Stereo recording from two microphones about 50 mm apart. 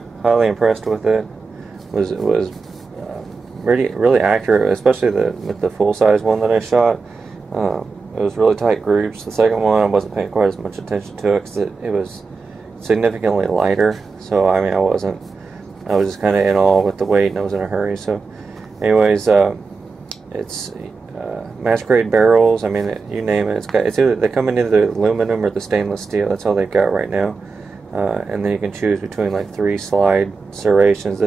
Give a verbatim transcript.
highly impressed with it. Was was uh, really really accurate, especially the with the full size one that I shot. Um, it was really tight groups. The second one I wasn't paying quite as much attention to it because it, it was significantly lighter. So I mean I wasn't. I was just kind of in awe with the weight, and I was in a hurry. So, anyways, uh, it's uh, Masquerade barrels. I mean, it, you name it. It's got. It's either they come in either the aluminum or the stainless steel. That's all they've got right now. Uh, and then you can choose between like three slide serrations.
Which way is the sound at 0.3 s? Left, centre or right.
Centre.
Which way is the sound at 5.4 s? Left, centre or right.
Centre.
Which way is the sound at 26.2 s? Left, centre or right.
Centre.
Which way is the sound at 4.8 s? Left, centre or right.
Centre.